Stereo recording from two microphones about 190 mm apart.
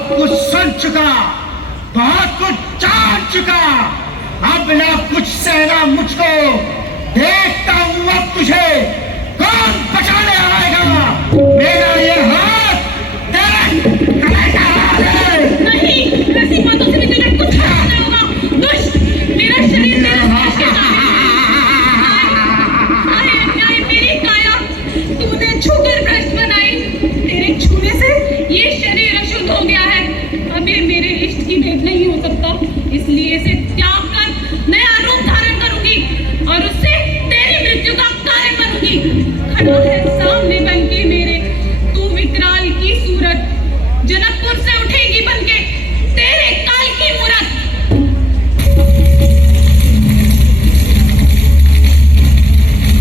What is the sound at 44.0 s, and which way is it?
Music, 60° left (ahead or behind).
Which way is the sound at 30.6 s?
60° left (ahead or behind).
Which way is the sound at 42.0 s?
60° left (ahead or behind).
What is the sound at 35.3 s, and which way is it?
Music, 60° left (ahead or behind).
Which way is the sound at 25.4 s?
60° left (ahead or behind).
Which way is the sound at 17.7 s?
60° left (ahead or behind).